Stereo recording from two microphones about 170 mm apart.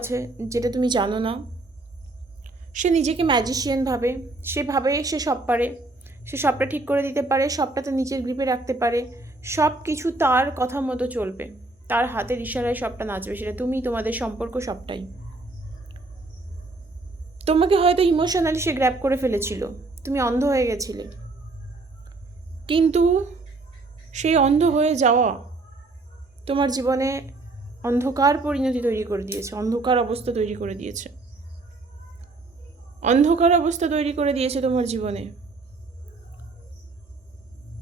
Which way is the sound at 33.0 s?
45° right (ahead or behind).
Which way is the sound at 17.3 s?
35° right (ahead or behind).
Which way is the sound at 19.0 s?
15° right (ahead or behind).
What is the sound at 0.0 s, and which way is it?
A woman's voice, 15° right (ahead or behind).